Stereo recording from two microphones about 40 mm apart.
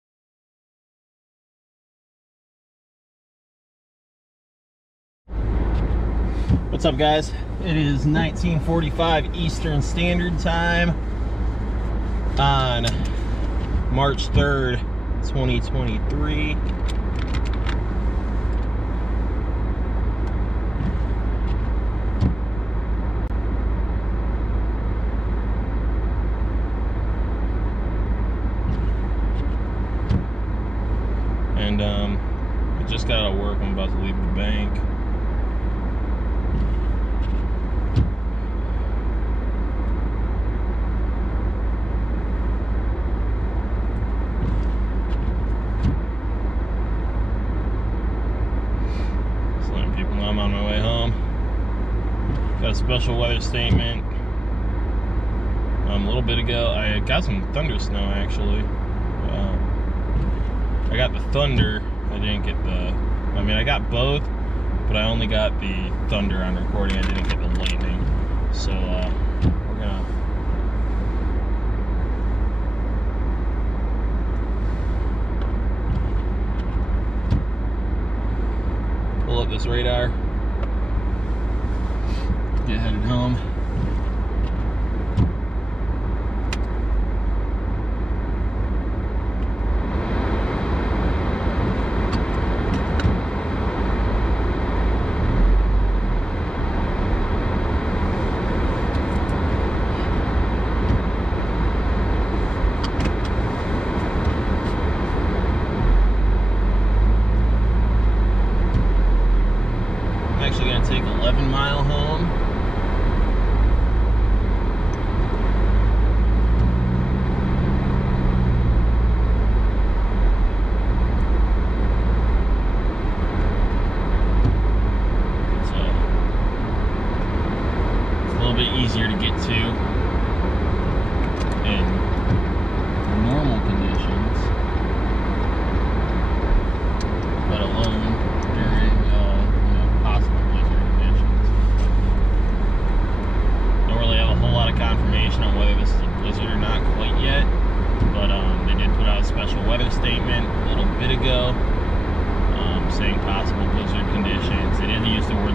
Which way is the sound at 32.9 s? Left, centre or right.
Left.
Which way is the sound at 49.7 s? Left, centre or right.
Left.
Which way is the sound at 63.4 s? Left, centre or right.
Left.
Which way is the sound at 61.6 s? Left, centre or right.
Left.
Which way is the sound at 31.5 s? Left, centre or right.
Left.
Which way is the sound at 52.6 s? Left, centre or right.
Left.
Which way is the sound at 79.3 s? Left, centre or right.
Left.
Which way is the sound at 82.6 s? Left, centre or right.
Left.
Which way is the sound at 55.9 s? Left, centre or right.
Left.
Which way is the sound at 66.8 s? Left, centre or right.
Left.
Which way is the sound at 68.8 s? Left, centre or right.
Left.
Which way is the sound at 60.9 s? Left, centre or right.
Left.